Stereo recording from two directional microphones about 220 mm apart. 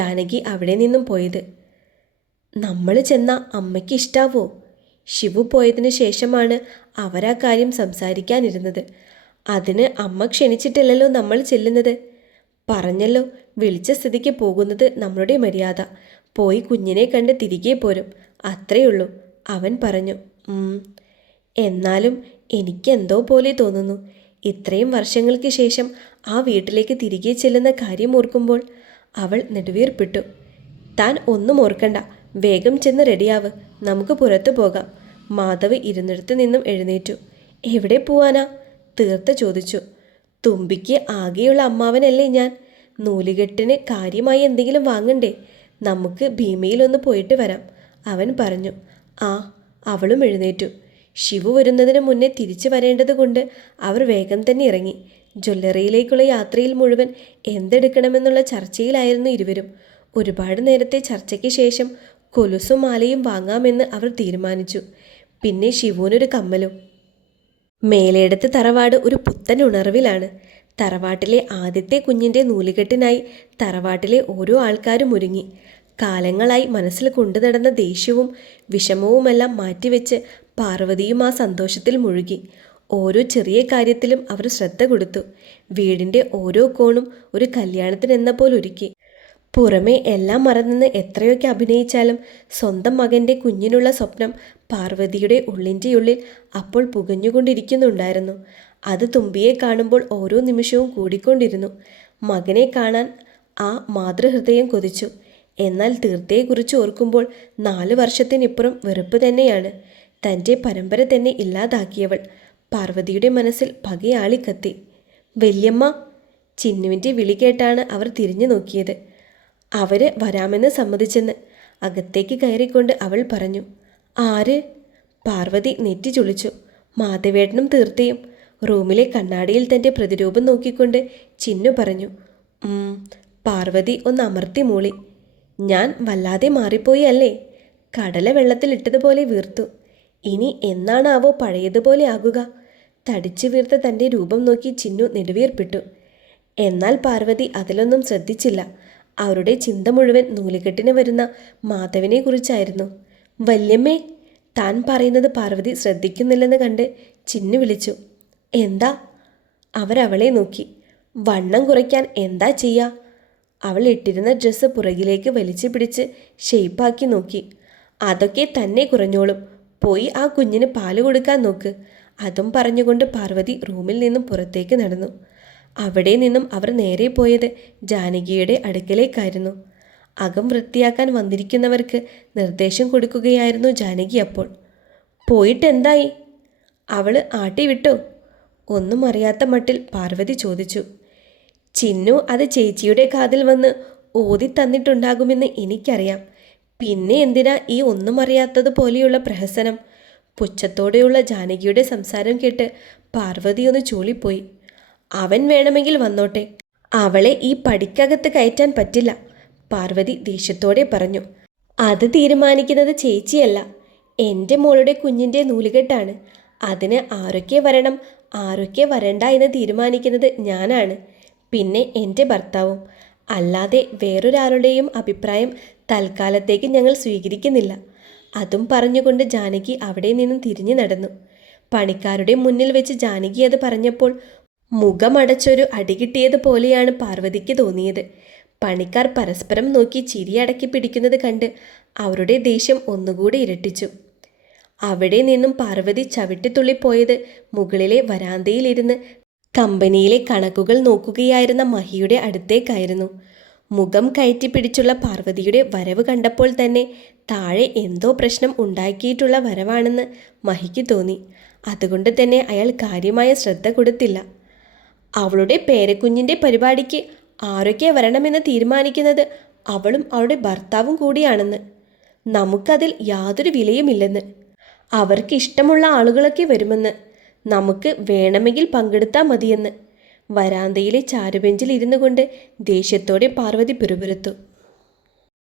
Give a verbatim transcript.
ജാനകി അവിടെ നിന്നും പോയത്. നമ്മൾ ചെന്ന അമ്മയ്ക്ക് ഇഷ്ടാവോ? ശിവു പോയതിനു ശേഷമാണ് അവരാ കാര്യം സംസാരിക്കാനിരുന്നത്. അതിന് അമ്മ ക്ഷണിച്ചിട്ടല്ലല്ലോ നമ്മൾ ചെല്ലുന്നത്. പറഞ്ഞല്ലോ, വിളിച്ച സ്ഥിതിക്ക് പോകുന്നത് നമ്മളുടെ മര്യാദ. പോയി കുഞ്ഞിനെ കണ്ട് തിരികെ പോരും, അത്രയുള്ളൂ, അവൻ പറഞ്ഞു. എന്നാലും എനിക്കെന്തോ പോലെ തോന്നുന്നു. ഇത്രയും വർഷങ്ങൾക്ക് ശേഷം ആ വീട്ടിലേക്ക് തിരികെ ചെല്ലുന്ന കാര്യം ഓർക്കുമ്പോൾ. അവൾ നെടുവീർപ്പിട്ടു. താൻ ഒന്നും ഓർക്കണ്ട, വേഗം ചെന്ന് റെഡിയാവ്, നമുക്ക് പുറത്തു പോകാം. മാധവ് ഇരുന്നിടത്ത് നിന്നും എഴുന്നേറ്റു. എവിടെ പോവാനാ? തീർത്ത ചോദിച്ചു. തുമ്പിക്ക് ആകെയുള്ള അമ്മാവനല്ലേ ഞാൻ. നൂലുകെട്ടിന് കാര്യമായി എന്തെങ്കിലും വാങ്ങണ്ടേ? നമുക്ക് ഭീമയിലൊന്ന് പോയിട്ട് വരാം, അവൻ പറഞ്ഞു. ആ, അവളും എഴുന്നേറ്റു. ശിവു വരുന്നതിന് മുന്നേ തിരിച്ചു വരേണ്ടത് കൊണ്ട് അവർ വേഗം തന്നെ ഇറങ്ങി. ജ്വല്ലറിയിലേക്കുള്ള യാത്രയിൽ മുഴുവൻ എന്തെടുക്കണമെന്നുള്ള ചർച്ചയിലായിരുന്നു ഇരുവരും. ഒരുപാട് നേരത്തെ ചർച്ചയ്ക്ക് ശേഷം കൊലുസും മാലയും വാങ്ങാമെന്ന് അവർ തീരുമാനിച്ചു. പിന്നെ ശിവുവിനൊരു കമ്മലും. മേലേടത്ത് തറവാട് ഒരു പുത്തൻ ഉണർവിലാണ്. തറവാട്ടിലെ ആദ്യത്തെ കുഞ്ഞിൻ്റെ നൂലുകെട്ടിനായി തറവാട്ടിലെ ഓരോ ആൾക്കാരും ഒരുങ്ങി. കാലങ്ങളായി മനസ്സിൽ കൊണ്ടു നടന്ന ദേഷ്യവും വിഷമവുമെല്ലാം മാറ്റിവെച്ച് പാർവതിയും ആ സന്തോഷത്തിൽ മുഴുകി. ഓരോ ചെറിയ കാര്യത്തിലും അവർ ശ്രദ്ധ കൊടുത്തു. വീടിൻ്റെ ഓരോ കോണും ഒരു കല്യാണത്തിനെന്ന പോലെ ഒരുക്കി. പുറമേ എല്ലാം മറന്നെന്ന് എത്രയൊക്കെ അഭിനയിച്ചാലും സ്വന്തം മകൻ്റെ കുഞ്ഞിനുള്ള സ്വപ്നം പാർവതിയുടെ ഉള്ളിൻ്റെ ഉള്ളിൽ അപ്പോൾ പുകഞ്ഞുകൊണ്ടിരിക്കുന്നുണ്ടായിരുന്നു. അത് തുമ്പിയെ കാണുമ്പോൾ ഓരോ നിമിഷവും കൂടിക്കൊണ്ടിരുന്നു. മകനെ കാണാൻ ആ മാതൃഹൃദയം കൊതിച്ചു. എന്നാൽ തീർത്ഥയെക്കുറിച്ച് ഓർക്കുമ്പോൾ നാല് വർഷത്തിനിപ്പുറം വെറുപ്പ് തന്നെയാണ്. തൻ്റെ പരമ്പര തന്നെ ഇല്ലാതാക്കിയവൾ. പാർവതിയുടെ മനസ്സിൽ പകയാളി കത്തി. വല്യമ്മ! ചിന്നുവിൻ്റെ വിളി കേട്ടാണ് അവർ തിരിഞ്ഞു നോക്കിയത്. അവർ വരാമെന്ന് സമ്മതിച്ചെന്ന് അകത്തേക്ക് കയറിക്കൊണ്ട് അവൾ പറഞ്ഞു. ആര്? പാർവതി നെറ്റി ചുളിച്ചു. മാധവേട്ടനും തീർത്തയും. റൂമിലെ കണ്ണാടിയിൽ തൻ്റെ പ്രതിരൂപം നോക്കിക്കൊണ്ട് ചിന്നു പറഞ്ഞു. പാർവതി ഒന്ന് അമർത്തി മൂളി. ഞാൻ വല്ലാതെ മാറിപ്പോയി അല്ലേ? കടല വെള്ളത്തിലിട്ടതുപോലെ വീർത്തു. ഇനി എന്നാണാവോ പഴയതുപോലെ ആകുക? തടിച്ചു വീർത്ത തൻ്റെ രൂപം നോക്കി ചിന്നു നെടുവീർപ്പിട്ടു. എന്നാൽ പാർവതി അതിലൊന്നും ശ്രദ്ധിച്ചില്ല. അവരുടെ ചിന്ത മുഴുവൻ നൂലുകെട്ടിന് വരുന്ന മാധവനെ കുറിച്ചായിരുന്നു. വല്യമ്മേ! താൻ പറയുന്നത് പാർവതി ശ്രദ്ധിക്കുന്നില്ലെന്ന് കണ്ട് ചിന്നു വിളിച്ചു. എന്താ? അവരവളെ നോക്കി. വണ്ണം കുറയ്ക്കാൻ എന്താ ചെയ്യുക? അവൾ ഇട്ടിരുന്ന ഡ്രസ്സ് പുറകിലേക്ക് വലിച്ചു പിടിച്ച് ഷെയ്പ്പാക്കി നോക്കി. അതൊക്കെ തന്നെ കുറഞ്ഞോളും. പോയി ആ കുഞ്ഞിന് പാല് കൊടുക്കാൻ നോക്ക്. അതും പറഞ്ഞുകൊണ്ട് പാർവതി റൂമിൽ നിന്നും പുറത്തേക്ക് നടന്നു. അവിടെ നിന്നും അവർ നേരെ പോയത് ജാനകിയുടെ അടുക്കലേക്കായിരുന്നു. അകം വൃത്തിയാക്കാൻ വന്നിരിക്കുന്നവർക്ക് നിർദ്ദേശം കൊടുക്കുകയായിരുന്നു ജാനകി അപ്പോൾ. പോയിട്ട് എന്തായി? അവൾ ആട്ടി വിട്ടോ? ഒന്നും അറിയാത്ത മട്ടിൽ പാർവതി ചോദിച്ചു. ചിന്നു അത് ചേച്ചിയുടെ കാതിൽ വന്ന് ഓതി തന്നിട്ടുണ്ടാകുമെന്ന് എനിക്കറിയാം. പിന്നെ എന്തിനാ ഈ ഒന്നും അറിയാത്തതുപോലെയുള്ള പ്രഹസനം? പുച്ഛത്തോടെയുള്ള ജാനകിയുടെ സംസാരം കേട്ട് പാർവതി ഒന്ന് ചൂളിപ്പോയി. അവൻ വേണമെങ്കിൽ വന്നോട്ടെ, അവളെ ഈ പടിക്കകത്ത് കയറ്റാൻ പറ്റില്ല, പാർവതി ദേഷ്യത്തോടെ പറഞ്ഞു. അത് തീരുമാനിക്കുന്നത് ചേച്ചിയല്ല, എൻ്റെ മോളുടെ കുഞ്ഞിൻ്റെ നൂലുകെട്ടാണ്. അതിന് ആരൊക്കെ വരണം ആരൊക്കെ വരണ്ട എന്ന് തീരുമാനിക്കുന്നത് ഞാനാണ്, പിന്നെ എൻ്റെ ഭർത്താവും. അല്ലാതെ വേറൊരാളുടെയും അഭിപ്രായം തൽക്കാലത്തേക്ക് ഞങ്ങൾ സ്വീകരിക്കുന്നില്ല. അതും പറഞ്ഞുകൊണ്ട് ജാനകി അവിടെ നിന്നും തിരിഞ്ഞു നടന്നു. പണിക്കാരുടെ മുന്നിൽ വെച്ച് ജാനകി അത് പറഞ്ഞപ്പോൾ മുഖമടച്ചൊരു അടികിട്ടിയതുപോലെയാണ് പാർവതിക്ക് തോന്നിയത്. പണിക്കാർ പരസ്പരം നോക്കി ചിരിയടക്കി പിടിക്കുന്നത് കണ്ട് അവരുടെ ദേഷ്യം ഒന്നുകൂടി ഇരട്ടിച്ചു. അവിടെ നിന്നും പാർവതി ചവിട്ടിത്തുള്ളിപ്പോയത് മുകളിലെ വരാന്തയിലിരുന്ന് കമ്പനിയിലെ കണക്കുകൾ നോക്കുകയായിരുന്ന മഹിയുടെ അടുത്തേക്കായിരുന്നു. മുഖം കയറ്റിപ്പിടിച്ചുള്ള പാർവതിയുടെ വരവ് കണ്ടപ്പോൾ തന്നെ താഴെ എന്തോ പ്രശ്നം ഉണ്ടാക്കിയിട്ടുള്ള വരവാണെന്ന് മഹിക്ക് തോന്നി. അതുകൊണ്ട് തന്നെ അയാൾ കാര്യമായ ശ്രദ്ധ കൊടുത്തില്ല. അവളുടെ പേരക്കുഞ്ഞിൻ്റെ പരിപാടിക്ക് ആരൊക്കെ വരണമെന്ന് തീരുമാനിക്കുന്നത് അവളും അവളുടെ ഭർത്താവും കൂടിയാണെന്ന്, നമുക്കതിൽ യാതൊരു വിലയുമില്ലെന്ന്, അവർക്ക് ഇഷ്ടമുള്ള ആളുകളൊക്കെ വരുമെന്ന്, നമുക്ക് വേണമെങ്കിൽ പങ്കെടുത്താൽ മതിയെന്ന് വരാന്തയിലെ ചാരുബെഞ്ചിൽ ഇരുന്നു കൊണ്ട് ദേഷ്യത്തോടെ പാർവതി പിറുപിറുത്തു.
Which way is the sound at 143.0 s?
40° right (ahead or behind).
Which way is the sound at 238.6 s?
35° right (ahead or behind).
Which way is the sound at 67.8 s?
40° right (ahead or behind).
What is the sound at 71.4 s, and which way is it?
A woman's voice, 45° right (ahead or behind).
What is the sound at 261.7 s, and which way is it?
A woman's voice, 40° right (ahead or behind).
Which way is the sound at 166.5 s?
40° right (ahead or behind).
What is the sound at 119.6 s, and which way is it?
A woman's voice, 45° right (ahead or behind).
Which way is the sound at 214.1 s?
35° right (ahead or behind).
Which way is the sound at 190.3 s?
40° right (ahead or behind).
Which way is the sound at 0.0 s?
40° right (ahead or behind).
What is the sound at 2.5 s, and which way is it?
A woman's voice, 40° right (ahead or behind).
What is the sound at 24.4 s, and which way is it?
A woman's voice, 45° right (ahead or behind).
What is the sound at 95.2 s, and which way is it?
A woman's voice, 40° right (ahead or behind).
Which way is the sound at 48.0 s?
40° right (ahead or behind).